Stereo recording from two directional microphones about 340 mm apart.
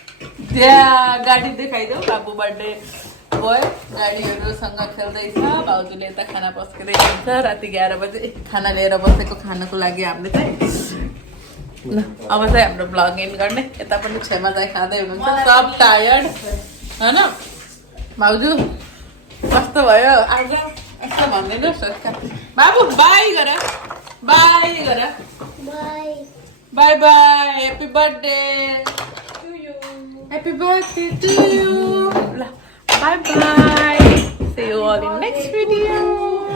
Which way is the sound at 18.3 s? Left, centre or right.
Centre.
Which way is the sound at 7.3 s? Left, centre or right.
Centre.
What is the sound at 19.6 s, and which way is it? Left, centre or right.
Speech, centre.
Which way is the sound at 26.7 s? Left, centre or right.
Centre.